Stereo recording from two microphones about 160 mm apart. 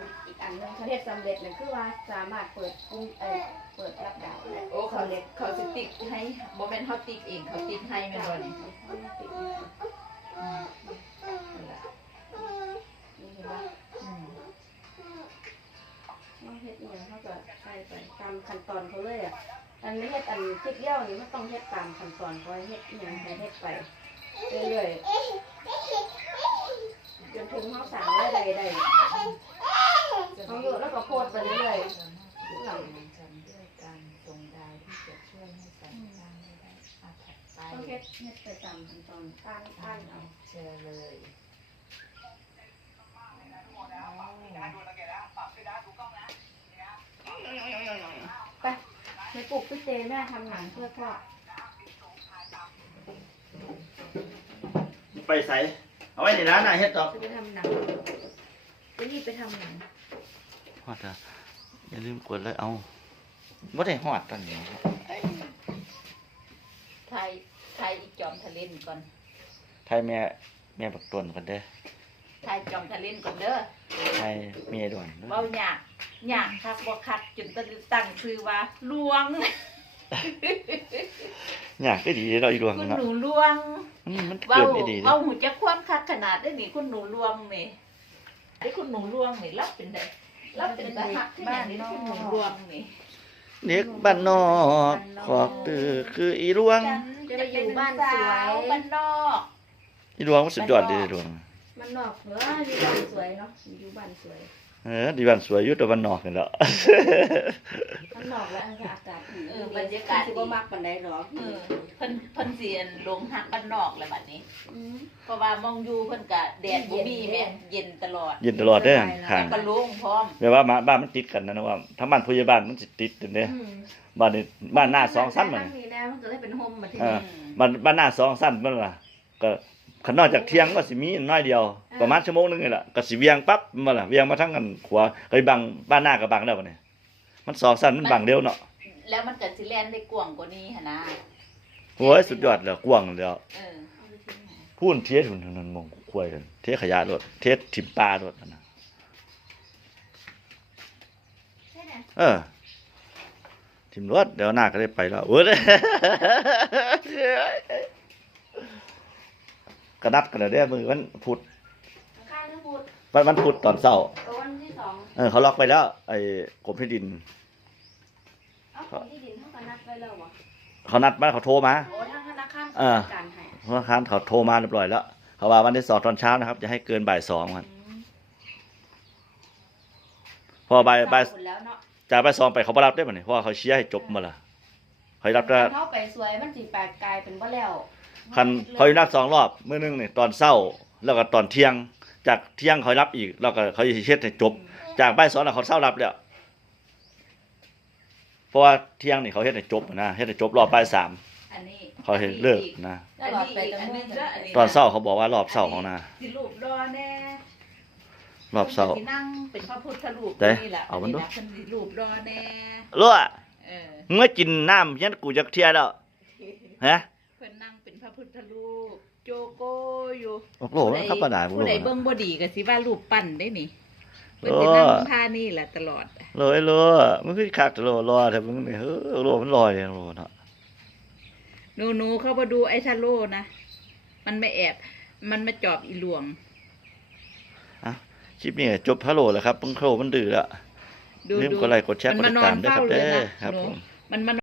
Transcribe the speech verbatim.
อีกอันนึงเขาเฮ็ดสำเร็จนั่นคือว่าสามารถเปิดปุ่มเอ่อเปิดรับดาวได้โอ้เขาเล็กเขาสิติ๊กให้บ่แม่นเฮาติ๊กเองเขาติ๊กให้แม่นบ่นี่เฮ็ดอย่างเขาก็ใส่ไปตามขั้นตอนเขาเลยอ่ะอันนี้เฮ็ดอันคลิปเดียวนี่มันต้องเฮ็ดตามขั้นตอนเขาเฮ็ดอย่างให้เฮ็ดไปเรื่อยๆจนถึงเขาสั่งได้ใดๆเขาอยู่แล้วก็โพสไปเรื่อยๆหลังต้องเฮ็ดเฮ็ดไปตามขั้นตอนอ่านอ่านเอาเชื่อเลยไปไปปลุกพี่เจแม่ทำหนังเพื่อพ่อไปใส่เอาไว้ในร้านน่ะเฮ็ดต่อไปทำหนังไปรีบไปทำหนังฮอดอ่ะอย่าลืมกดเลยเอาบ่ได้ฮอดตอนนี้ไทยไทยอีจอมทะเลนก่อนไทยแม่แม่บักต้นก่อนเด้อไทยจอมทะเลนก่อนเด้อไทยเมียด่วนเว้ายากยากคักบ่คักจนตั้งชื่อว่าลวงยากได้ดีเราอีลวงคุณหนูลวงมันเกิดได้ดีเว้าหูจักความคักขนาดได้นี่คุณหนูลวงนี่ได้คุณหนูลวงนี่รับเป็นได้รับเป็นตาฮักบ้านนี่คุณหนูลวงนี่เด็กบ้านนอกขอบตื้อคืออีลวงจะอยู่บ้านสวยบ้านนอกอีลวงมันสุดยอดเลยลวงบ้านนอกเหรออยู่บ้านสวยเนาะอยู่บ้านสวยเออดีบ้านสวยอยู่แต่บ้านนอกนี่แหละบ้านนอกแล้วอากาศเออบรรยากาศบ่มักปานใดหรอกเออเพิ่นเพิ่นสิอันลงฮักบ้านนอกแล้วบัดนี้เพราะว่ามองอยู่เพิ่นก็แดดบ่มีแม่เย็นตลอดเย็นตลอดเด้อข้างก็โล่งพร้อมแปลว่าบ้านมันติดกันนะว่าถ้าบ้านผู้ใหญ่บ้านมันสิติดเด้บ้านนี้บ้านหน้าสองชั้นมันนี่แหละมันก็เลยเป็นโฮมบัดนี้บ้านบ้านหน้าสองชั้นมันล่ะก็ขันนอกจากเที่ยงก็สิมีน้อยเดียวประมาณชั่วโมงนึงนี่แหละก็สิเวียงปั๊บมาล่ะเวียงมาทั้งกันขวาเคยบังบ้านหน้ากับบังแล้วเนี่ยมันสองสั้นมันบังเดียวเนาะแล้วมันก็สิแล่นได้กว้างกว่านี้หั่นนะโอ้ยสุดยอดแล้วกว้างแล้วเออพูนเทสหุ่นนั่นมองควยกันเทขยะรถเทสถิ่มปลารถนะเออถิ่มรถเดี๋ยวหน้าก็ได้ไปแล้วเว้ยกระนัดกันเลยเด้อมือวันพุธวันวันพุธตอนเช้าวันที่สองเออเขาล็อกไปแล้วไอ้กรมที่ดินเอากรมที่ดินเขากระนัดไปแล้ววะเขานัดมาเขาโทรมาโอ้ทางธนาคารเออธนาคารเขาโทรมาเรียบร้อยแล้วเขาว่าวันที่สองตอนเช้านะครับจะให้เกินบ่ายสองครับพอบ่ายบ่ายจากบ่ายสองไปเขาไม่รับได้ไหมเพราะเขาเชียร์ให้จบมาละเขารับก็เขาไปสวยมันจีแปลกกลายเป็นว่าแล้วคันเขานัดสองรอบมื้อนึงนี่ตอนเช้าแล้วก็ตอนเที่ยงจากเที่ยงเขารับอีกแล้วก็เขาสิเฮ็ดให้จบจากบ่ายสองน่ะเขาเช้ารับแล้วเพราะว่าเที่ยงนี่เขาเฮ็ดให้จบนะเฮ็ดให้จบรอบบ่ายสามอันนี้เขาเฮ็ดเลิกนะตอนเช้าเขาบอกว่ารอบเช้าของนะสิรูปรอแน่รอบเช้าสินั่งเป็นพระพุทธรูปนี่แหละเอามันดูสิรูปรอแน่รั่วเออมึงมากินน้ำยันกูจักเที่ยแล้วฮะเพิ่นนั่งเป็นพระพุทธรูปโจโกอยู่โอ้โหครับปานใดบ่รู้ผู้ใดเบิ่งบ่ดีก็สิว่ารูปปั้นได้นี่เพิ่นสินั่งท่านี่แหละตลอดรอไอ้รอมันคือคักตลอดรอแต่มึงนี่เฮ้อรอมันลอยรอเนาะหนูๆเข้ามาดูไอ้ทะโลนะมันไม่แอบมันมาจอบอีหลวงอ่ะคลิปนี้จบฮัลโหลแล้วครับเพิ่งโคมันดื้อแล้วลืมกดไลค์กดแชร์กดติดตามด้วยครับเด้อครับผมมัน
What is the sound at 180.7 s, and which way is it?
Speech, 10° left (ahead or behind).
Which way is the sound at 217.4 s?
70° right (ahead or behind).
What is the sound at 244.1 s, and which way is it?
A woman's voice, 55° left (ahead or behind).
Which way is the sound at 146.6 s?
Centre (ahead or behind).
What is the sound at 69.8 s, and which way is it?
Speech, 5° right (ahead or behind).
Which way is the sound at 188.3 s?
5° left (ahead or behind).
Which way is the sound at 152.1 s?
Centre (ahead or behind).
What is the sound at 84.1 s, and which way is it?
Speech, 10° left (ahead or behind).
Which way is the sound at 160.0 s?
15° left (ahead or behind).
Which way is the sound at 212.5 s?
70° right (ahead or behind).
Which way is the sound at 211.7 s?
85° right.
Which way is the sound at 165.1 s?
20° left (ahead or behind).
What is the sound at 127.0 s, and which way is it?
Speech, 10° right (ahead or behind).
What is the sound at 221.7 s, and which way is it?
Speech, 65° left (ahead or behind).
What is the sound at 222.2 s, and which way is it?
Speech, 85° left.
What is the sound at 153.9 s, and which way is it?
Speech, centre (ahead or behind).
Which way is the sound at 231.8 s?
80° left.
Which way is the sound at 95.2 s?
15° left (ahead or behind).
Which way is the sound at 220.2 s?
20° left (ahead or behind).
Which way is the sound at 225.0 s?
70° left (ahead or behind).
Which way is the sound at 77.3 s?
10° right (ahead or behind).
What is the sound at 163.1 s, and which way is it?
Speech, 25° left (ahead or behind).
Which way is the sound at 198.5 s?
5° left (ahead or behind).